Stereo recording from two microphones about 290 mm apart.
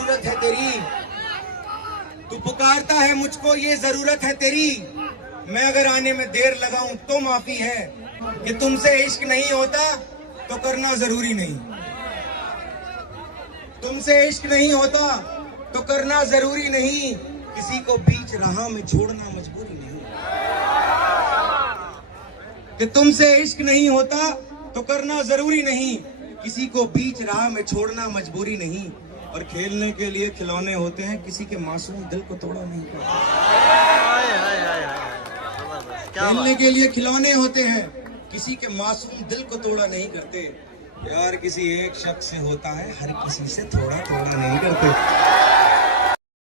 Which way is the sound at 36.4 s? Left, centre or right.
Centre.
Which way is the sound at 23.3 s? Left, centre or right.
Centre.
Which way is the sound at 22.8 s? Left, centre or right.
Centre.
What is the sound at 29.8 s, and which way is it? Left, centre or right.
Speech, centre.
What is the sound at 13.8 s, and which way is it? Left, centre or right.
A man's voice, centre.